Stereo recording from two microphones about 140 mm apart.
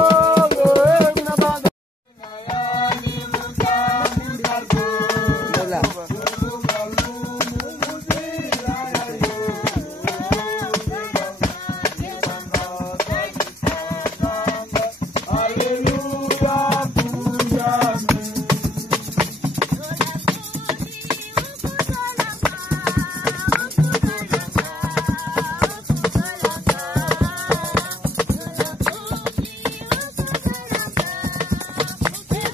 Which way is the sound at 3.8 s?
20° left (ahead or behind).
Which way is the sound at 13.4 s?
25° left (ahead or behind).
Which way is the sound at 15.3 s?
60° left (ahead or behind).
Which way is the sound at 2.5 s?
35° left (ahead or behind).